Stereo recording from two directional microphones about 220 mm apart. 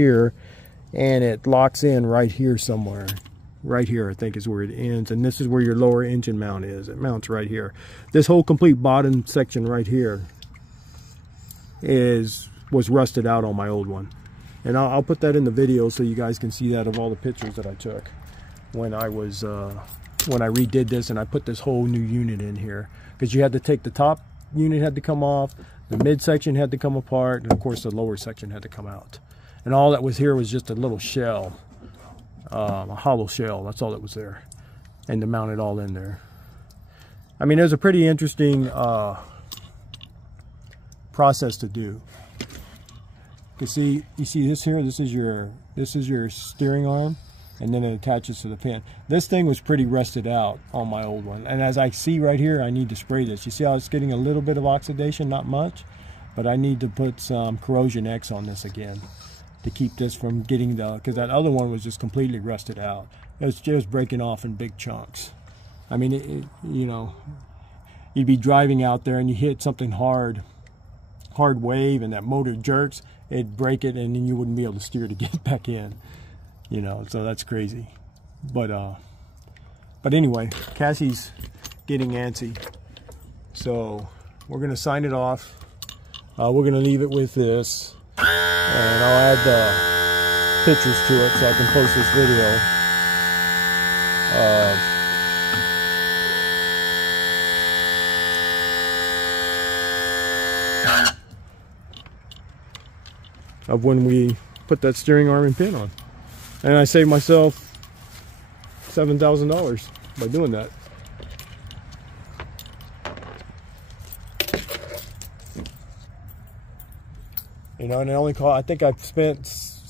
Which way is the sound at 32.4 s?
Centre (ahead or behind).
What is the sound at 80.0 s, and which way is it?
Speech, 30° right (ahead or behind).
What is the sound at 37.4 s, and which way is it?
Speech, 5° right (ahead or behind).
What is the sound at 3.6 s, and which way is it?
Speech, 5° right (ahead or behind).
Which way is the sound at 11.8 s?
10° right (ahead or behind).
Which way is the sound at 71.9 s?
30° right (ahead or behind).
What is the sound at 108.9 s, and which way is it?
Speech, 40° right (ahead or behind).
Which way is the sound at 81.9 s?
Centre (ahead or behind).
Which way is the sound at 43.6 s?
20° right (ahead or behind).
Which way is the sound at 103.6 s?
40° right (ahead or behind).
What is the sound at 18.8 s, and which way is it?
Speech, 5° right (ahead or behind).